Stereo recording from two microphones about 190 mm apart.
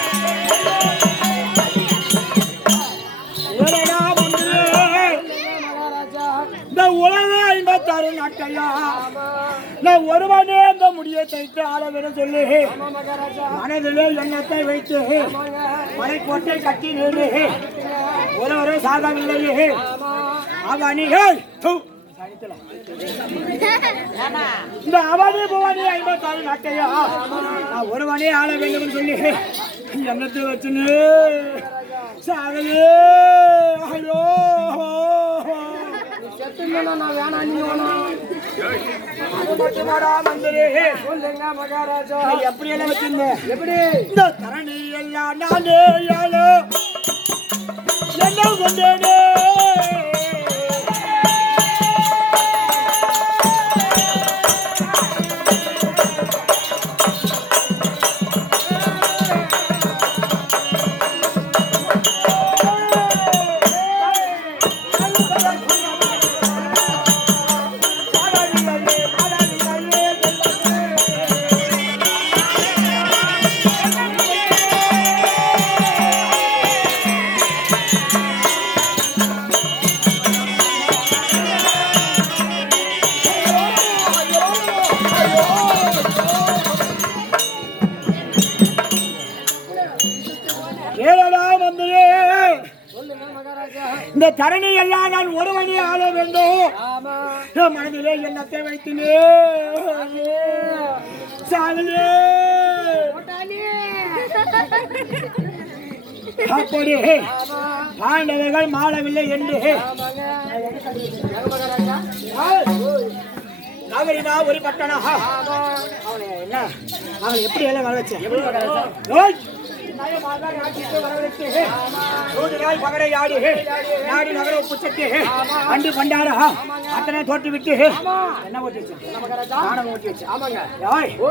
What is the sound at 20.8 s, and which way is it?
A man's voice, 5° right (ahead or behind).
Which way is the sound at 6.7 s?
5° left (ahead or behind).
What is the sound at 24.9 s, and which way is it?
Speech, 10° left (ahead or behind).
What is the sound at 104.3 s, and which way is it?
Chatter, 55° right (ahead or behind).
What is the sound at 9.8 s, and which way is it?
A man's voice, 5° left (ahead or behind).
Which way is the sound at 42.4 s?
Centre (ahead or behind).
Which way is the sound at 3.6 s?
Centre (ahead or behind).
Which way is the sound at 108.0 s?
5° left (ahead or behind).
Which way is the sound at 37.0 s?
20° right (ahead or behind).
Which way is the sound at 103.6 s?
15° right (ahead or behind).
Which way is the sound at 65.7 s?
5° left (ahead or behind).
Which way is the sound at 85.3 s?
Centre (ahead or behind).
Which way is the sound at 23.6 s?
55° right (ahead or behind).